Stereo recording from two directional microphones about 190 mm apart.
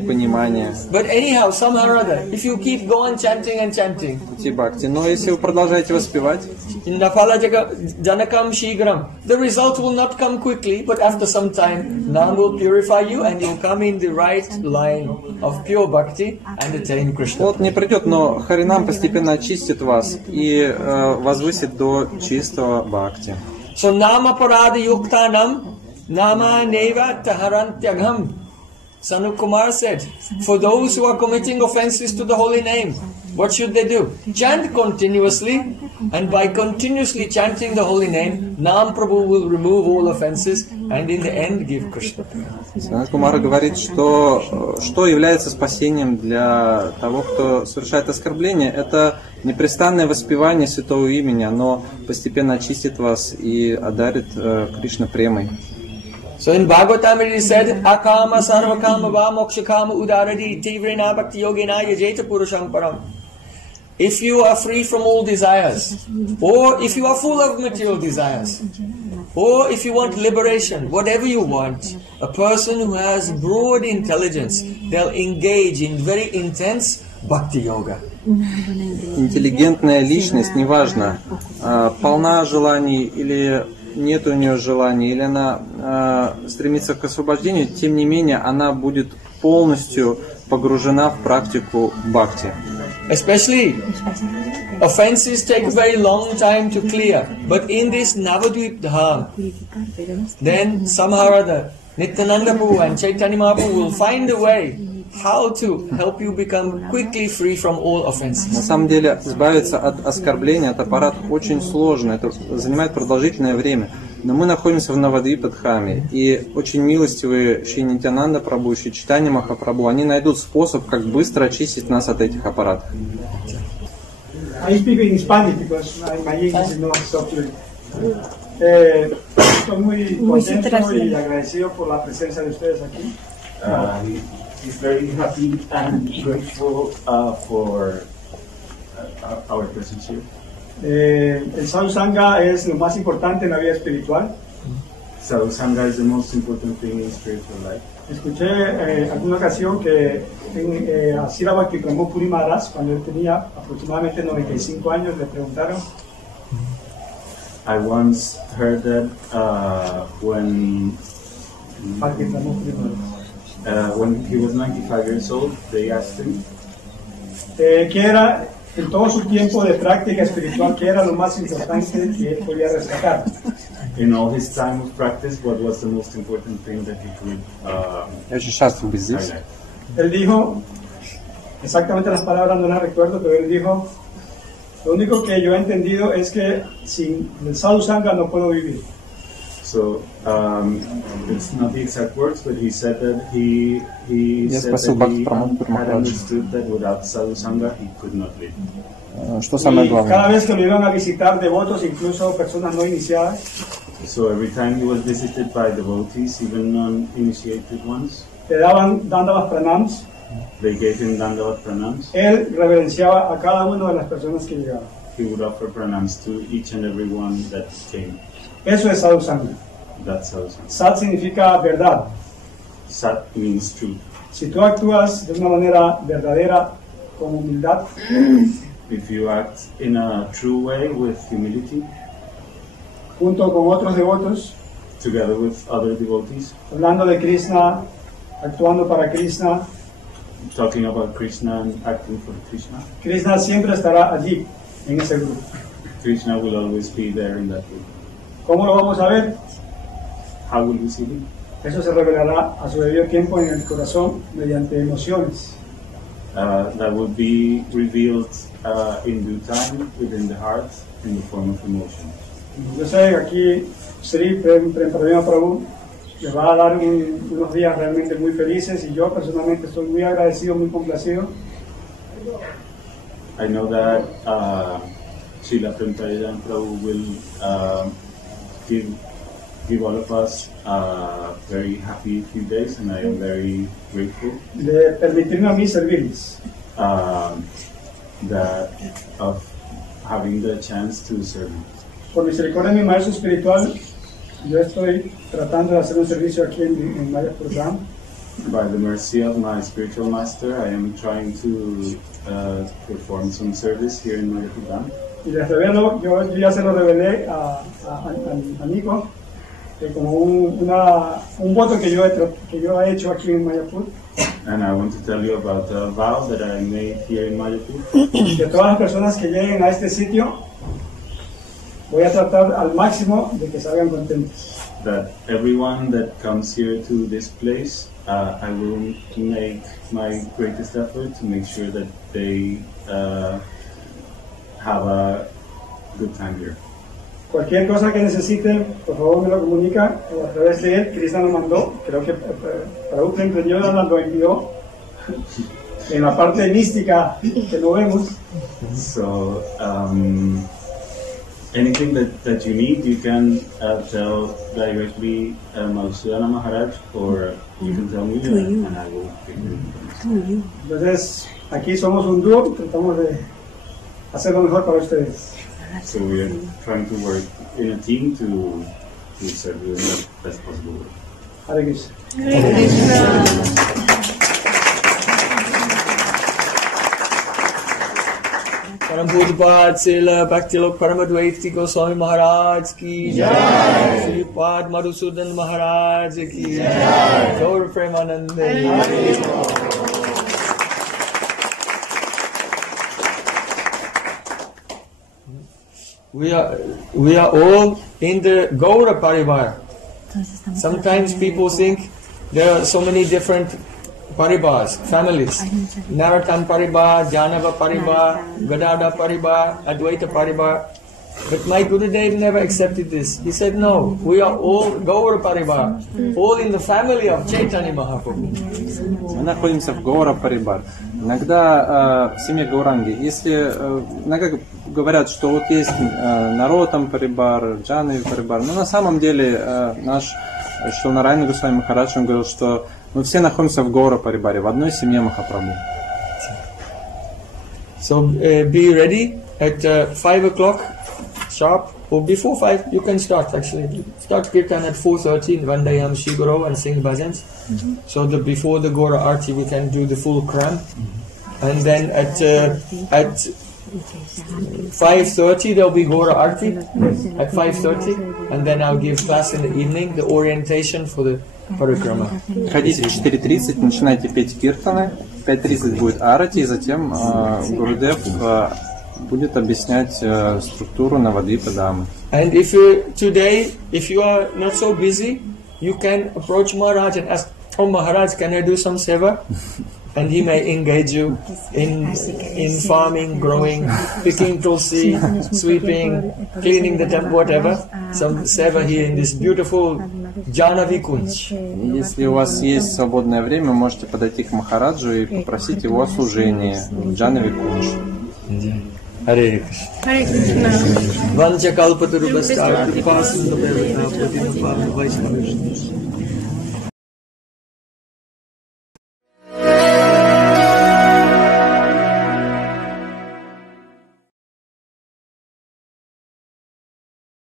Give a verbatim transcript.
понимание. But anyhow, somehow or other, if you keep going chanting and chanting, но если вы продолжаете воспевать, the result will not come quickly, but after some time, Nam will purify you, and you'll come in the right line of pure bhakti and attain Krishna. Вот не придет, но Харинам постепенно очистит вас и э, возвысит до чистого бхакти. So nama parada yuktanam nama neva taharantyagam. Sanukumar said, for those who are committing offenses to the holy name, what should they do? Chant continuously, and by continuously chanting the holy name, Nam Prabhu will remove all offenses and in the end give Krishna. Санат-Кумар говорит, что что является спасением для того, кто совершает оскорбление, это непрестанное воспевание святого имени, оно постепенно очистит вас и одарит Кришна премой. So in Bhagavatam it is said, Akama sarvakama va mokshakama udaradi tivrina bhakti yogina yajeta purusham param. If you are free from all desires, or if you are full of material desires, or if you want liberation, whatever you want, a person who has broad intelligence, they'll engage in very intense bhakti yoga. Интеллигентная личность, неважно, полна желаний или нет у нее желаний, или она э, стремится к освобождению, тем не менее она будет полностью погружена в практику бхакти. Especially, offenses take a very long time to clear, but in this Navadvip Dham, then somehow or other, Nityananda Prabhu and Chaitanya Mahaprabhu will find a way how to help you become quickly free from all offenses. На самом деле, избавиться от оскорбления, от аппарата очень сложно, это занимает продолжительное время. Но мы находимся в Навадвипа-Дхаме, и очень милостивые Шри Нитьянанда Прабху, Шри Чайтанья Махапрабху, они найдут способ, как быстро очистить нас от этих аппаратов. I speak in Spanish because my English is not so fluent. Estoy muy contento y agradecido por la presencia de ustedes aquí. He's very happy and grateful uh, for uh, our presence here. Eh, el Sadhu Sangha es lo más importante en la vida espiritual. Sadhu Sangha is the most important thing in spiritual life. Escuché eh, alguna ocasión que en, eh, a Srila Bhaktivinoda Puri Maharaj, cuando él tenía aproximadamente noventa y cinco años, le preguntaron. I once heard that uh, when. Uh, when he was ninety-five years old, they asked him, eh, ¿qué era en todo su tiempo de práctica espiritual, qué era lo más importante que él podía rescatar? In all his time of practice, what was the most important thing that he could uh, highlight? Él dijo, exactamente las palabras no las recuerdo, pero él dijo, lo único que yo he entendido es que sin el Sadhu Sangha no puedo vivir. So um, it's not the exact words, but he said that he he said that he had understood that without Sadhu Sangha he could not live. Что самое главное? Cada vez que lo iban a visitar devotos, incluso personas no iniciadas. So every time he was visited by devotees, even non-initiated ones, le daban dandavat pranams. They gave him dandavat pranams. Él reverenciaba a cada una de las personas que llegaban. He would offer pranams to each and every one that came. Eso es Sadhu Sangha. That's Sadhu Sangha. Sat significa verdad. Sat means truth. Si tú actúas de una manera verdadera, con humildad, if you act in a true way with humility, junto con otros devotos, together with other devotees, hablando de Krishna, actuando para Krishna, talking about Krishna and acting for Krishna, Krishna siempre estará allí en ese grupo. Krishna will always be there in that group. ¿Cómo lo vamos a ver? How will we see him? Eso se revelará a su debido tiempo en el corazón mediante emociones. Uh, that will be revealed uh, in due time within the heart in the form of emotions. Yo sé, aquí Sri Prem Pradema Prabhu le va a dar un, unos días realmente muy felices y yo personalmente estoy muy agradecido, muy complacido. I know that uh, Srila Premchand Prabhu will uh, give give all of us a very happy few days, and I am very grateful. De permitirme a mí servirles. Um, that of having the chance to serve. Por misericordia de mi maestro espiritual, yo estoy tratando de hacer un servicio aquí en, en Maya Program. By the mercy of my spiritual master, I am trying to uh, perform some service here in Maya Program. Y les revelo, yo, yo ya se lo revelé a, a, a, a Nico, que como un, una, un voto que yo, he, que yo he hecho aquí en Mayapur. And I want to tell you about the vow that I made here in Mayapur. Que todas las personas que lleguen a este sitio, voy a tratar al máximo de que salgan contentos. That everyone that comes here to this place, uh, I will make my greatest effort to make sure that they uh, have a good time here. Cualquier cosa que necesiten, por favor me lo comunican a través de él. Krishna lo mandó, creo que para usted yo lo envió en la parte mística que no vemos. So, um, anything that, that you need, you can uh, tell directly uh, Madhusudana Maharaj, or you can tell me, and, and I will figure it out. Entonces, aquí somos un dúo, tratamos de hacer lo mejor para ustedes. So we are trying to work in a team to, to serve you in the best possible way. Hare Krishna. Hare Krishna. Param Pujapad Srila Bhaktilok Paramadvaiti Goswami Maharaj ki Jai. Sripad Madhusudan Maharaj ki Jai. Gaur Premanande. We are we are all in the Gaura Parivar. Sometimes people think there are so many different paribars, families. Naratan Paribar, Janava Paribar, Gadada Paribar, Advaita Paribar. But my Gurudev never accepted this. He said, no, we are all Gaura Paribar, all in the family of Chaitanya Mahaprabhu. Мы находимся в Гаура Парибар. Иногда э, в семье Гауранги, если э, иногда говорят, что вот есть э, Наротам Парибар, Джаны Парибар, но на самом деле э, наш Шрила Нарайана Госвами Махарадж, он говорил, что мы все находимся в Гаура Парибаре, в одной семье Махапрабху. So uh, be ready at uh, five o'clock sharp, or before five you can start actually. Start Kirtan at four thirty, Vandayam Shri Guru and sing bhajans. Mm-hmm. So the before the Gaura Arti we can do the full kram. Mm-hmm. And then at uh, at five thirty there will be Gaura Arti. Yes. At five thirty, and then I'll give class in the evening, the orientation for the Parikrama. Ходите в четыре тридцать, начинайте петь киртаны, в пять тридцать будет арати, и затем э, Гурудев э, будет объяснять э, структуру Навадвипа-дамы. And if you, today, if you are not so busy, you can approach Maharaj and ask, oh Maharaj, can I do some seva? And he may engage you in in farming, growing, picking tulsi, sweeping, cleaning the temple, whatever. Some seva here in this beautiful Janavi Kunj. Если у вас есть свободное время, можете подойти к Махараджу и попросить его о служении в Janavi Kunj. Hare Krishna. Hare Krishna. Vancha kalpatarubhascha kripasinubhayaveta pratinupam vaishnavishna.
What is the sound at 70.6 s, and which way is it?
A man's voice, 40° left (ahead or behind).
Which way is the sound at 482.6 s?
35° left (ahead or behind).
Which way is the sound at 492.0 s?
15° right (ahead or behind).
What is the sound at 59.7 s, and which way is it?
A man's voice, 30° left (ahead or behind).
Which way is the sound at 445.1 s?
35° left (ahead or behind).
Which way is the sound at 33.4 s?
40° left (ahead or behind).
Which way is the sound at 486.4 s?
45° left (ahead or behind).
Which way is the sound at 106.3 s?
40° left (ahead or behind).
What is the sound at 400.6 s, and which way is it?
A man's voice, 40° left (ahead or behind).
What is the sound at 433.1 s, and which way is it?
Speech, 15° right (ahead or behind).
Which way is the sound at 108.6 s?
20° right (ahead or behind).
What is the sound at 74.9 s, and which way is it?
A man's voice, 40° left (ahead or behind).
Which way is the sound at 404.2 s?
40° left (ahead or behind).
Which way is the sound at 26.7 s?
40° left (ahead or behind).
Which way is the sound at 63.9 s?
45° left (ahead or behind).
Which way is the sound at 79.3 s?
20° right (ahead or behind).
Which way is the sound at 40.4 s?
40° left (ahead or behind).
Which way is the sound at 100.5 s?
40° left (ahead or behind).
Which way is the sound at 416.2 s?
40° left (ahead or behind).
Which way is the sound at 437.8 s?
45° left (ahead or behind).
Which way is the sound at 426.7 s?
15° right (ahead or behind).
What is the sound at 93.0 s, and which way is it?
A man's voice, 40° left (ahead or behind).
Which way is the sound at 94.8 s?
45° left (ahead or behind).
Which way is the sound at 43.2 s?
15° right (ahead or behind).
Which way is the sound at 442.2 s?
45° left (ahead or behind).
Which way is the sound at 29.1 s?
40° left (ahead or behind).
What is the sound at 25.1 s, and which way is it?
A man's voice, 35° left (ahead or behind).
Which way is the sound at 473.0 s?
40° left (ahead or behind).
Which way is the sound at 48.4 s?
20° right (ahead or behind).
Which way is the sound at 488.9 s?
40° left (ahead or behind).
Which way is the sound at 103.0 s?
35° left (ahead or behind).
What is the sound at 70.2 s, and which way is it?
A man's voice, 45° left (ahead or behind).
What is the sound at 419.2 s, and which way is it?
A man's voice, 15° right (ahead or behind).